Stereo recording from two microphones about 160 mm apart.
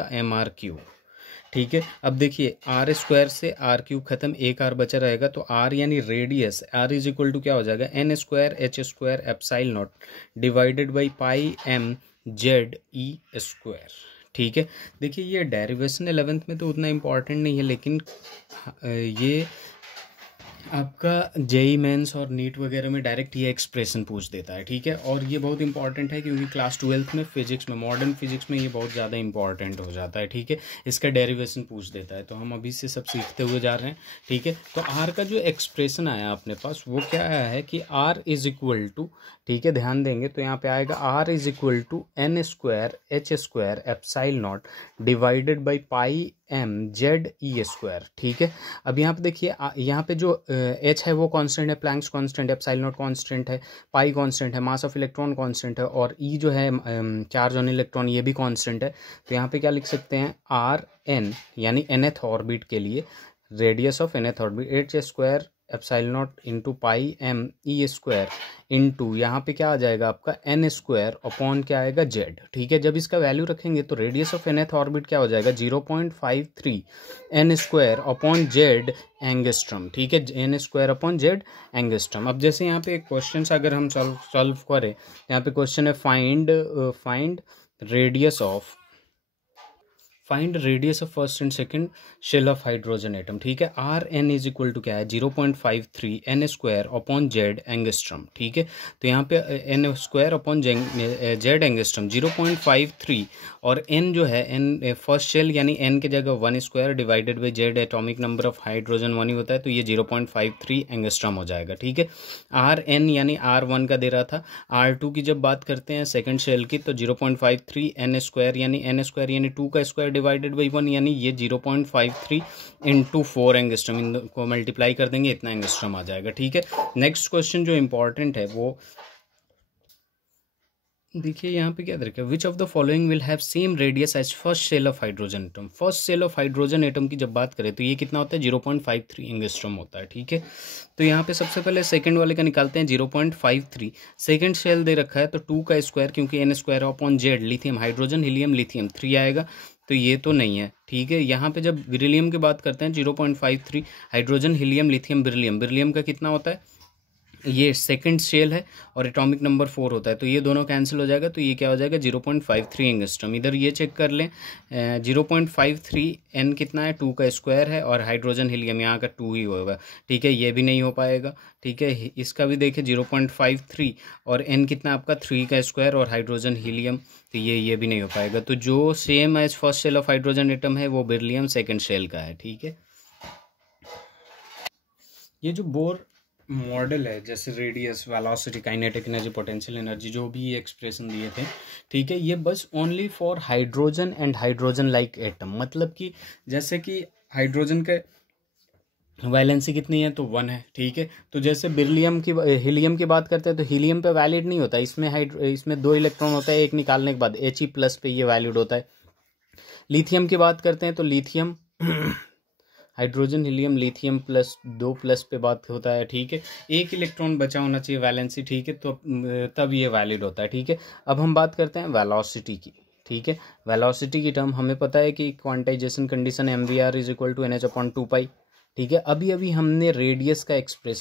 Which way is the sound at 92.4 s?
40° left (ahead or behind).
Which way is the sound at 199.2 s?
40° left (ahead or behind).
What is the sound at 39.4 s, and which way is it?
Speech, 25° left (ahead or behind).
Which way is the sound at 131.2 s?
60° left (ahead or behind).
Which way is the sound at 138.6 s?
45° left (ahead or behind).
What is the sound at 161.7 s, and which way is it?
Speech, 60° left (ahead or behind).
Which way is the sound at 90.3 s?
45° left (ahead or behind).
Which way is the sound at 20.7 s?
55° left (ahead or behind).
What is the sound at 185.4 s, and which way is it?
Speech, 50° left (ahead or behind).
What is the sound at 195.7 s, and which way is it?
Speech, 35° left (ahead or behind).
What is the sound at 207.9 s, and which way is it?
Speech, 25° left (ahead or behind).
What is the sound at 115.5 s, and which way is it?
Speech, 50° left (ahead or behind).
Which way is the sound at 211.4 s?
15° left (ahead or behind).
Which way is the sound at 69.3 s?
25° left (ahead or behind).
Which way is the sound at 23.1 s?
55° left (ahead or behind).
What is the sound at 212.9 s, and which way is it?
Speech, 25° left (ahead or behind).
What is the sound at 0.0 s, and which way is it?
Speech, 50° left (ahead or behind).